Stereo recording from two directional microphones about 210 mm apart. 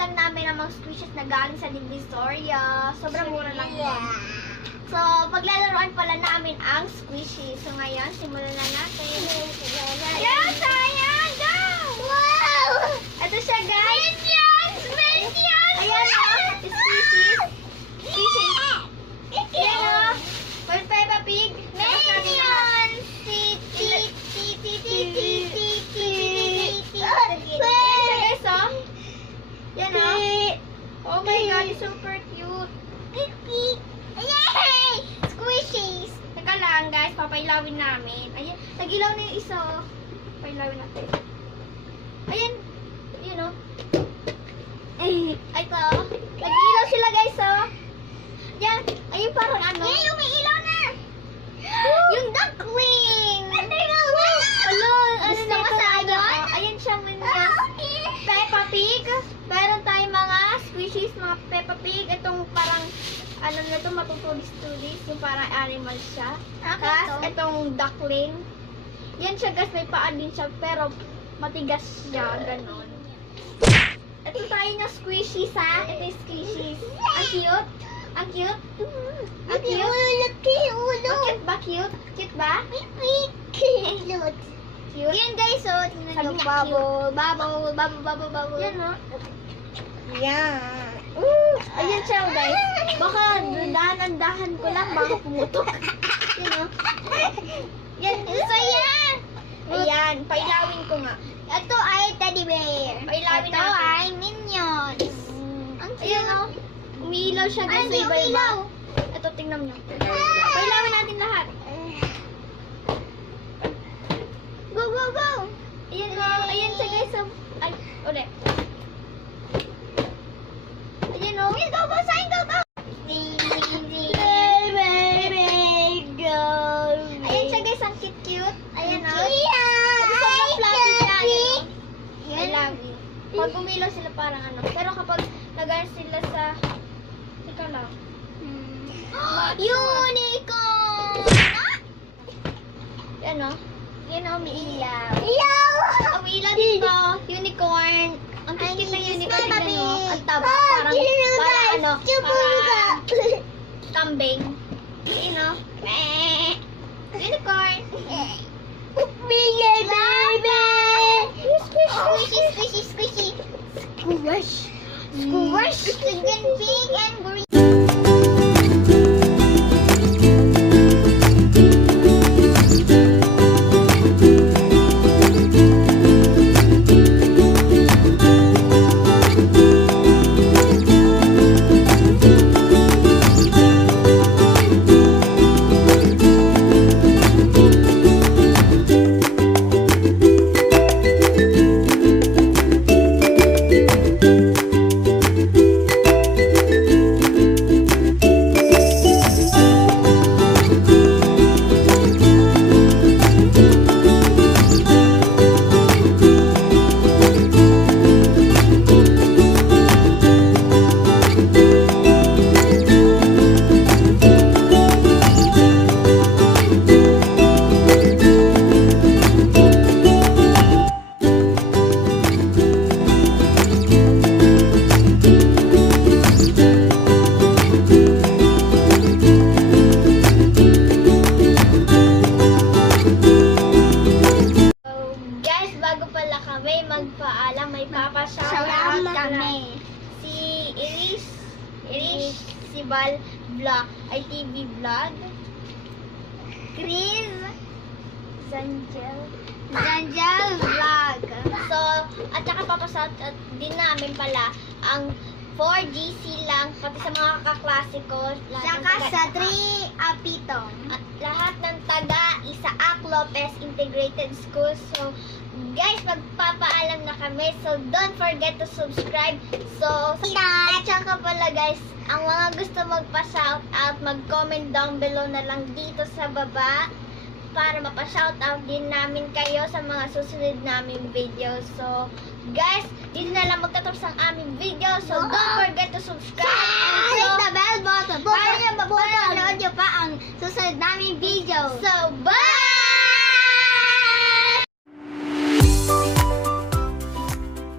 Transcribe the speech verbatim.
namin ang mga squishes na galing sa Divisoria. Sobrang mura lang yun. So, paglalaroan pala namin ang squishes. So, ngayon, simulan na natin. Ayan, sayang! Go! Wow! Ito siya, guys. Minions! Minions! Ayan, o. Squishes. Squishes. Ayan, o. With Peppa Pig. Minions! Titi, titi, titi, titi, titi. Ayan siya, guys, o. Yan, o. Oh my God, super cute. Yay! Squishies! Teka lang, guys, papailawin namin. Ayan, nagilaw na yung isa. Papailawin natin. Ayan, yun, o. Ay, ito. Nagilaw sila, guys, o. Yan, ayun parang ano. Yay, umiilaw na! Yung duckling! Hello, ano na ito? Ayan siya, Minions. Peppa Pig. Meron tayong mga squishies, mga Peppa Pig. Itong parang, ano na ito, matutulis-tulis. Yung parang animal siya. Tapos, itong duckling. Yan siya, guys, may paa din siya, pero matigas siya, ganon. Ito tayo nga squishies, ha? Ito yung squishies. Ang cute. Ang cute. Ang cute. Ang cute ba? Cute? Cute ba? Cute. Cute. Yan, guys, oh. Tingnan nyo. Bubble. Bubble. Bubble, bubble, bubble. Yan, oh. Yan. Uh, ayan siya, guys. Baka dahan-dahan ko lang baka pumutok. Yan, oh. Yan. So, yan. Ayan. Pailawin ko nga. Ito ay teddy bear. Pailawin natin. Ito ay Minions. Ang cute. Ayan, oh. Umiilaw siya, guys. Ay, iba-iba. Ito, tingnan nyo. Pailawin natin lahat. Go, go, go! Ayan, oh. Ayan siya, guys. So, ay, ulit. Ayan, oh. Go, go, sign, go, go! Baby, go! Ayan siya, guys. Ang cute-cute. Ayan, oh. Sobrang fluffy siya. I love you. Pag umilaw sila parang ano. Pero kapag nag-aar sila sa... Teka lang. Hmm. Unicorn! Yan, oh. Yan, oh, umiilaw. Ilaw! Umiilaw dito. Unicorn. Ang cute na unicorn. Yan, oh. Ang taba. Parang, parang ano, parang kambing. Yan, oh. Unicorn. Baby, baby! Squishy, squishy, squishy. Squish. Squish. Chicken, pig, and green. Magpaalam, may papa shoutout kami. Si Iris, Iris Sibal Vlog, I T V Vlog. Chris Zanjel, Zanjel Vlog. So, at saka papa shoutout din namin pala ang four G C lang, pati sa mga kaklase ko. Saka sa three Apitong. At lahat ng taga Isaac Lopez Integrated School. So, guys, magpapaalam na kami. So, don't forget to subscribe. So, at saka pala, guys, ang mga gusto magpa-shoutout, mag-comment down below na lang dito sa baba para mapa-shoutout din namin kayo sa mga susunod naming videos. So, guys, dito na lang magtatapos ang aming video. So, oh, don't forget to subscribe. And click the bell button para nyo mapapanood nyo pa ang susunod naming video. So, bye!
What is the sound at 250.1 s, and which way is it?
A child's voice, 10° left (ahead or behind).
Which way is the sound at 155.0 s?
15° right (ahead or behind).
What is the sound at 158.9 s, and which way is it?
Child singing, 5° right (ahead or behind).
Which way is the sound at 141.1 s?
Centre (ahead or behind).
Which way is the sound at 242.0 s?
15° right (ahead or behind).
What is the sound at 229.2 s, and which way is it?
Music, centre (ahead or behind).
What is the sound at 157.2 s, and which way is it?
A woman's voice, 20° right (ahead or behind).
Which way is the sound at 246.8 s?
10° left (ahead or behind).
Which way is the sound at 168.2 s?
Centre (ahead or behind).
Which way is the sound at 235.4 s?
20° right (ahead or behind).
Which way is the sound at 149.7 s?
15° right (ahead or behind).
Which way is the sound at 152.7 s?
15° right (ahead or behind).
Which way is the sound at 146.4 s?
20° right (ahead or behind).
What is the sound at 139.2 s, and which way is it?
Child singing, 15° left (ahead or behind).